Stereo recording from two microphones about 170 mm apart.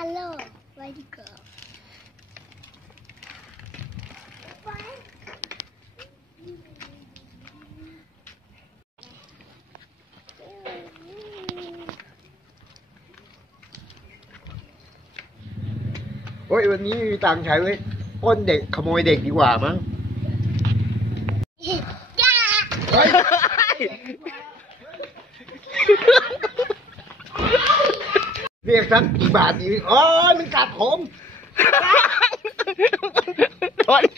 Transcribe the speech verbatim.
Hello, where'd you go?โอ้ยวันนี้มีตังค์ใช้ไว้ปล้นเด็กขโมยเด็กดีกว่ามั้งเรียกสักกี่บาทดีอ๋อมันกัดผม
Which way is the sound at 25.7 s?
5° left (ahead or behind).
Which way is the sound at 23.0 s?
20° left (ahead or behind).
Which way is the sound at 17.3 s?
5° left (ahead or behind).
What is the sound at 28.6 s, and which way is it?
Speech, 20° right (ahead or behind).